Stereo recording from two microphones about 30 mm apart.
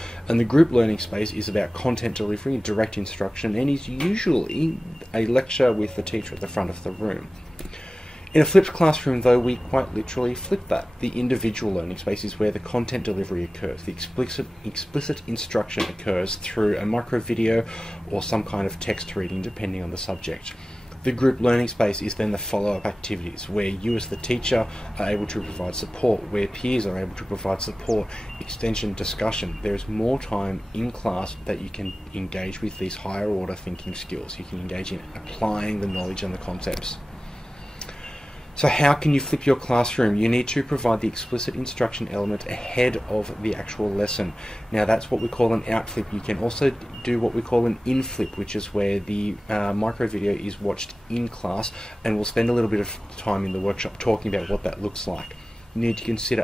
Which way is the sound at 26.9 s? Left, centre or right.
Centre.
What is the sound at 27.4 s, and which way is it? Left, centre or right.
Speech, left.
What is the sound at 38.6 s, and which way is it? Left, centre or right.
Speech, left.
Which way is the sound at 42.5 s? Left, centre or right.
Left.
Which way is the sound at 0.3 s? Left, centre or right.
Left.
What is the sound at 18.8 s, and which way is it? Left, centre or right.
Speech, left.